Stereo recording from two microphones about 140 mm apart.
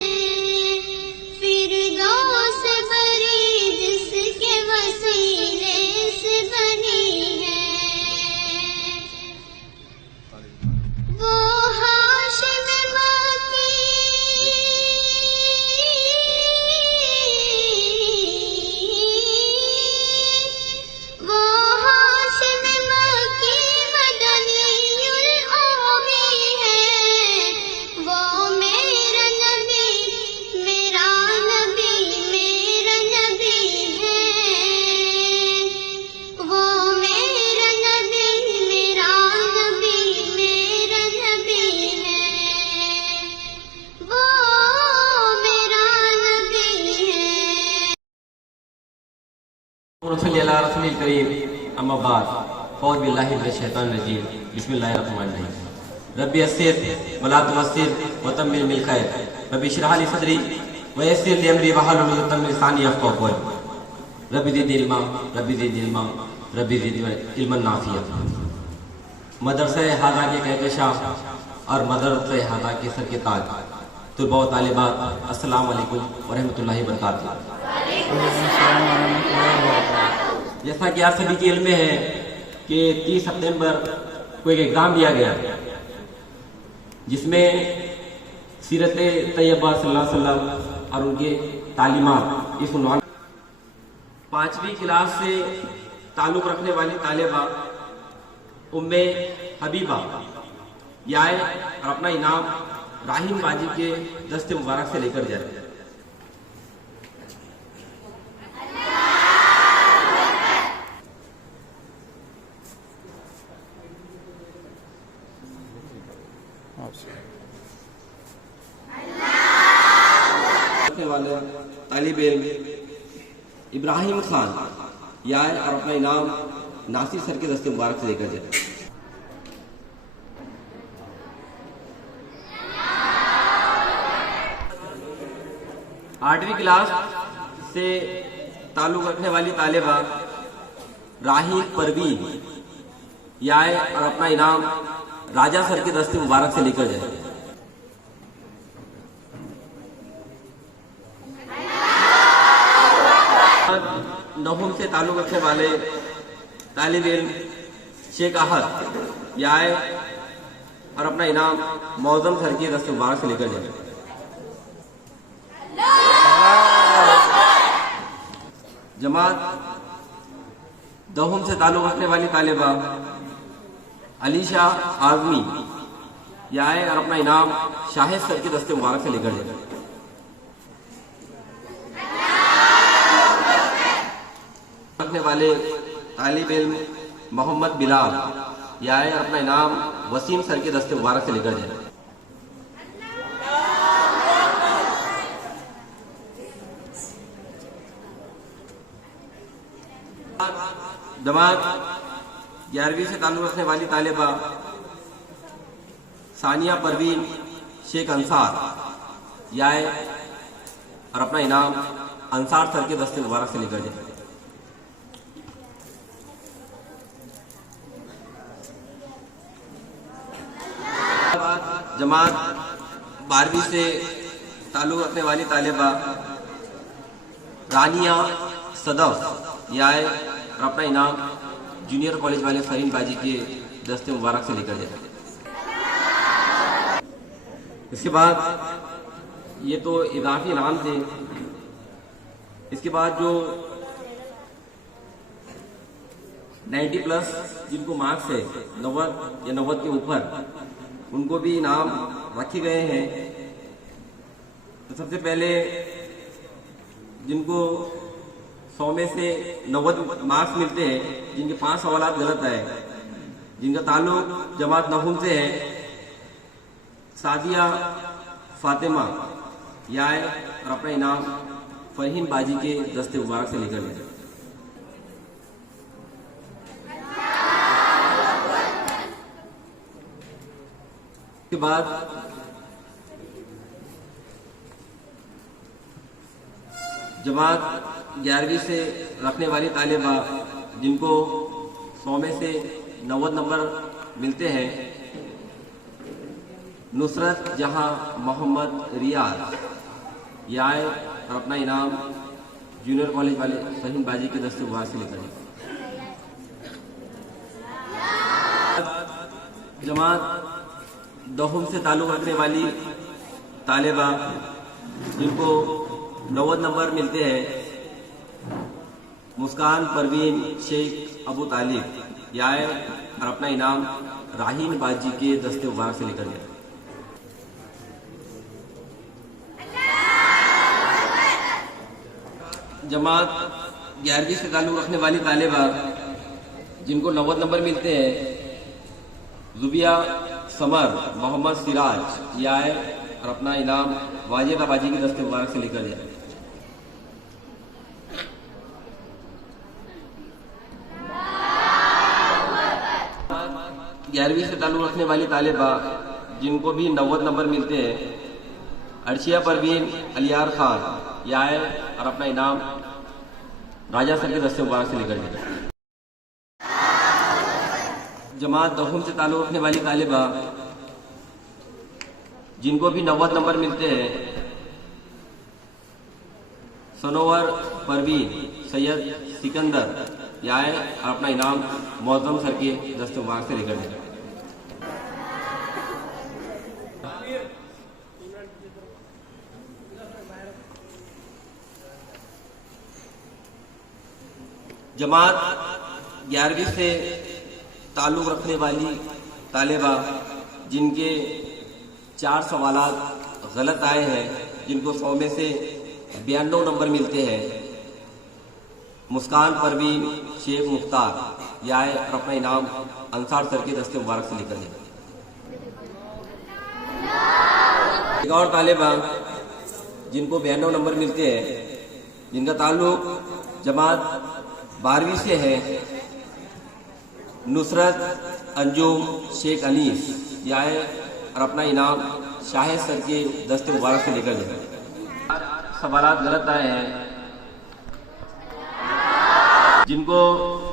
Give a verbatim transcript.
रब्बी अस्सिर वला तुअस्सिर वतम्मिम बिल खैर रब्बी इश्रह ली सदरी वयस्सिर ली अमरी वहलुल उक़दतम मिन लिसानी यफ़क़हू क़ौली रब्बी ज़िदनी इल्मा रब्बी ज़िदनी इल्मा रब्बी ज़िदनी इल्मन नाफ़िया। मदरसा हाज़ा के कहकशां और मदरसा हाज़ा के सर के ताज तुलबा व तालिबात अस्सलामु अलैकुम व रहमतुल्लाहि व बरकातुहू। जैसा कि आप सभी के इल्म में है कि तीस सितंबर को एक एग्ज़ाम दिया गया जिसमें सीरत तैयबा सल्लल्लाहु अलैहि वसल्लम और उनके तालीमात इस उन्वान पाँचवीं क्लास से ताल्लुक़ रखने वाली तालिबा उम्मे हबीबा ये आए और अपना इनाम राहीम बाजी के दस्ते मुबारक से लेकर जाए। वाले तालिब इल्म इब्राहिम खान ये आए और अपना इनाम नासिर सर के दस्ते मुबारक से लेकर जाए। आठवीं क्लास से ताल्लुक़ रखने वाली तालिबा राही परवीन ये आए और अपना इनाम राजा सर के दस्ते मुबारक से लेकर जाए। नहुम से ताल्लुक़ रखने वाले तालिब इल्म शेख अहद ये आए और अपना इनाम मौज़म सर के दस्ते मुबारक से लेकर जाए। जमात दहुम से ताल्लुक़ रखने वाली तालिबा अलीशा आज़मी ये आए और अपना इनाम शाहिद सर के दस्ते मुबारक से लेकर जाए। रखने वाले तालिब इल्म मोहम्मद बिलाल ये आए और अपना इनाम वसीम सर के दस्ते मुबारक से लेकर जाए। जमात ग्यारहवीं से ताल्लुक़ रखने वाली तालिबा सानिया परवीन शेख अंसार ये आए और अपना इनाम अंसार सर के दस्ते मुबारक से लेकर जाए। जमात बारहवीं से ताल्लुक़ रखने वाली तालिबा रानिया सदफ या है और अपना इनाम जूनियर कॉलेज वाले फरीन बाजी के दस्ते मुबारक से लेकर जाए। इसके बाद ये तो इजाफी इनाम थे। इसके बाद जो नब्बे प्लस जिनको मार्क्स है नब्बे या नब्बे के ऊपर, उनको भी इनाम रखे गए हैं। तो सबसे पहले जिनको सौ में से नब्बे मार्क्स मिलते हैं, जिनके पांच सवाल गलत है, जिनका ताल्लुक जमात नहुम से है, सादिया फातिमा या और अपना इनाम फरहीन बाजी के दस्ते मुबारक से लेकर गए। के बाद जमात ग्यारहवीं से रखने वाली तालिबा जिनको सौ में से नब्बे नंबर मिलते हैं, नुसरत जहां मोहम्मद रियाज या और अपना इनाम जूनियर कॉलेज वाले फहीम बाजी के दस्ते मुबारक से लेकर जमात दहुम से ताल्लुक रखने वाली तालिबा जिनको नब्बे नंबर मिलते हैं, मुस्कान परवीन शेख अबू तालिब या और अपना इनाम राहीन बाजी के दस्ते मुबारक से लेकर गए। जमात ग्यारहवीं से ताल्लुक रखने वाली तालिबा जिनको नब्बे नंबर मिलते हैं, जुबिया समर मोहम्मद सिराज या और अपना इनाम वाजिदा बाजी के दस्ते मुबारक से लेकर जाए। ग्यारहवीं से ताल्लुक रखने वाली तालिबा जिनको भी नब्बे नंबर मिलते हैं, अर्शिया परवीन अलियार खान या और अपना इनाम राजा सर के दस्ते मुबारक से लेकर जाए। जमात दहुम से ताल्लुक रखने वाली तालिबा जिनको भी नब्बे नंबर मिलते हैं, सनोवर परवीन सैयद सिकंदर या और अपना इनाम मौजम सर के दस्ते मुबारक से लेकर जाए। जमात ग्यारहवीं से ताल्लुक रखने वाली तालिबा जिनके चार सवालात गलत आए हैं, जिनको सौ में से बयानवे नंबर मिलते हैं, मुस्कान परवीन शेख मुख्तार या और अपना इनाम अंसार सर के दस्ते मुबारक से लेकर जाए। एक और तालिबा जिनको बयानवे नंबर मिलते हैं, जिनका ताल्लुक जमात बारहवीं से है, नुसरत अंजुम शेख अनीस या और अपना इनाम शाहिद सर के दस्ते मुबारक से लेकर जाए। सवालात गलत आए हैं, जिनको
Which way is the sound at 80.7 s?
Centre (ahead or behind).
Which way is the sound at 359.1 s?
5° right (ahead or behind).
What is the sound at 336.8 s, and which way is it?
A man's voice, 10° right (ahead or behind).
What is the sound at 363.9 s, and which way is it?
A man's voice, 5° right (ahead or behind).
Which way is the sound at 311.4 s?
15° right (ahead or behind).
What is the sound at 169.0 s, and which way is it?
A man's voice, 20° right (ahead or behind).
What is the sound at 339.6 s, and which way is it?
A man's voice, 10° right (ahead or behind).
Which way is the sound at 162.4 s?
15° right (ahead or behind).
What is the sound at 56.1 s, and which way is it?
A man's voice, centre (ahead or behind).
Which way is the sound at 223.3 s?
Centre (ahead or behind).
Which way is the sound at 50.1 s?
Centre (ahead or behind).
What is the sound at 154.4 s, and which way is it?
A man's voice, 10° right (ahead or behind).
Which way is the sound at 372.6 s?
10° right (ahead or behind).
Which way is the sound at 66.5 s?
Centre (ahead or behind).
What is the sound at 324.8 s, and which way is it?
A man's voice, 15° right (ahead or behind).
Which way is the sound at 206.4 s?
15° right (ahead or behind).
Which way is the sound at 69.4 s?
Centre (ahead or behind).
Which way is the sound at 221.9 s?
10° right (ahead or behind).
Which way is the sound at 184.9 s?
15° right (ahead or behind).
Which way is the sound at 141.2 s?
10° right (ahead or behind).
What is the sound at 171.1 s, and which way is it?
A man's voice, 15° right (ahead or behind).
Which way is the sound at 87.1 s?
Centre (ahead or behind).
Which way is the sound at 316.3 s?
15° right (ahead or behind).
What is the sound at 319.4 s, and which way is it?
A man's voice, 15° right (ahead or behind).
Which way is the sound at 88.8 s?
5° left (ahead or behind).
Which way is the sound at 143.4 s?
15° right (ahead or behind).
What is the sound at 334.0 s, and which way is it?
A man's voice, 10° right (ahead or behind).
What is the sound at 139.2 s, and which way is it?
A man's voice, 10° right (ahead or behind).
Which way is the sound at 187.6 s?
10° right (ahead or behind).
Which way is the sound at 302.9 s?
15° right (ahead or behind).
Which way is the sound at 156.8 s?
10° right (ahead or behind).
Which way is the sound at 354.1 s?
Centre (ahead or behind).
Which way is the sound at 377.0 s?
15° right (ahead or behind).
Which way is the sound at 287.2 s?
15° right (ahead or behind).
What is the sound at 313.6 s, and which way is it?
A man's voice, 15° right (ahead or behind).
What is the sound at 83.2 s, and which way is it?
A man's voice, centre (ahead or behind).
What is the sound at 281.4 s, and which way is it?
A man's voice, 10° right (ahead or behind).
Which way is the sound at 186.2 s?
10° right (ahead or behind).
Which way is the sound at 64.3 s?
Centre (ahead or behind).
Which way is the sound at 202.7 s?
15° right (ahead or behind).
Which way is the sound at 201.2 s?
20° right (ahead or behind).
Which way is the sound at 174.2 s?
15° right (ahead or behind).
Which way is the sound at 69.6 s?
Centre (ahead or behind).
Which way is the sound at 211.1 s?
15° right (ahead or behind).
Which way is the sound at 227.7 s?
10° right (ahead or behind).